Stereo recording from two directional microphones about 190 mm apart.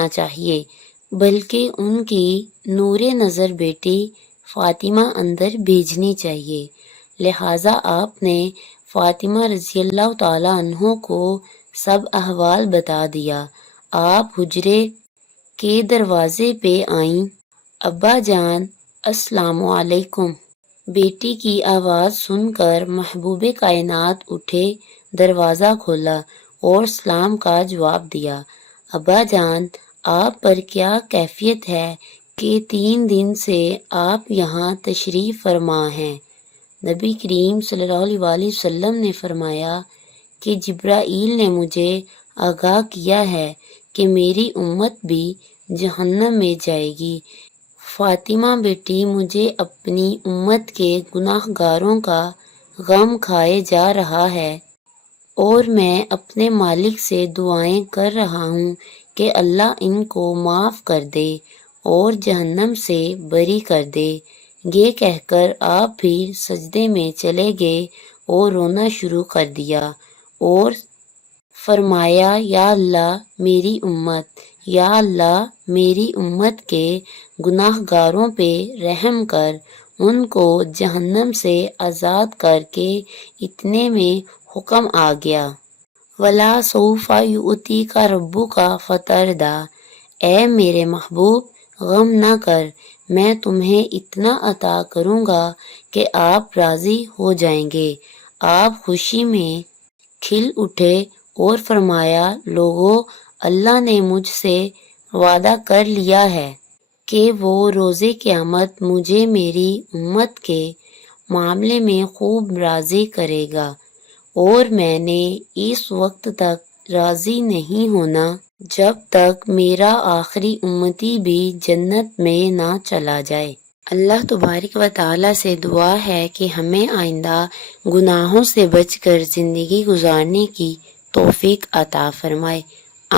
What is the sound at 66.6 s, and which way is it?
Speech, 35° left (ahead or behind).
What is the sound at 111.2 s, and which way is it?
Speech, 35° left (ahead or behind).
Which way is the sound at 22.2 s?
30° left (ahead or behind).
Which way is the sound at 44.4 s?
30° left (ahead or behind).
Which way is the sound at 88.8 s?
35° left (ahead or behind).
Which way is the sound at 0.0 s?
40° left (ahead or behind).